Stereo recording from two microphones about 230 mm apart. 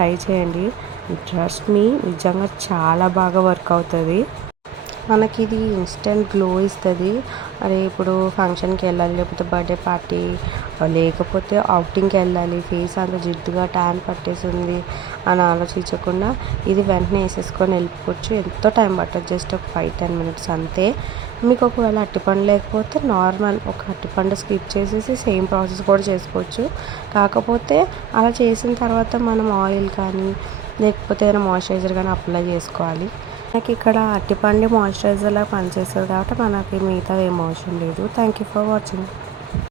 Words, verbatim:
Try చేయండి. Trust me, నిజంగా చాలా బాగా వర్క్ అవుతుంది. మనకి ఇది ఇన్స్టెంట్ గ్లో ఇస్తుంది. అరే ఇప్పుడు ఫంక్షన్కి వెళ్ళాలి, లేకపోతే బర్త్డే పార్టీ, లేకపోతే అవుటింగ్కి వెళ్ళాలి, ఫేస్ అంతా జిడ్డుగా ట్యాన్ పట్టేసింది అని ఆలోచించకుండా ఇది వెంటనే వేసేసుకొని వెళ్ళిపోవచ్చు. ఎంతో టైం పట్టదు, జస్ట్ ఒక ఫైవ్ టెన్ మినిట్స్ అంతే. మీకు ఒకవేళ అరటిపండు లేకపోతే నార్మల్ ఒక అరటిపండు స్కిప్ చేసేసి సేమ్ ప్రాసెస్ కూడా చేసుకోవచ్చు. కాకపోతే అలా చేసిన తర్వాత మనం ఆయిల్ కానీ లేకపోతే ఏదైనా మాయిశ్చరైజర్ కానీ అప్లై చేసుకోవాలి. మనకి ఇక్కడ అరటిపండు మాయిశ్చరైజర్లా పనిచేస్తుంది కాబట్టి మనకి మిగతా ఏం అవసరం లేదు. Thank you for watching.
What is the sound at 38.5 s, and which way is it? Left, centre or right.
Speech, right.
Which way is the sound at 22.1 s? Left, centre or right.
Centre.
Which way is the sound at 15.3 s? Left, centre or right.
Centre.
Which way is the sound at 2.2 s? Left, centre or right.
Right.